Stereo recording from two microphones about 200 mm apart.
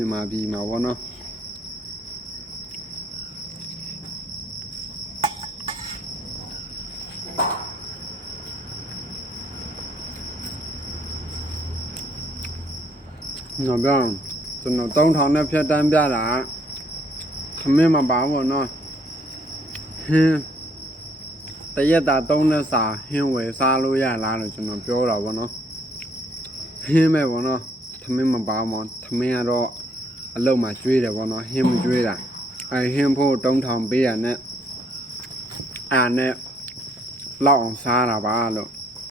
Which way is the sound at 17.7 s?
5° left (ahead or behind).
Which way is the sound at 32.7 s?
5° left (ahead or behind).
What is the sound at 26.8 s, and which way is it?
Cricket, 5° left (ahead or behind).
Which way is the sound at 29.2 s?
5° left (ahead or behind).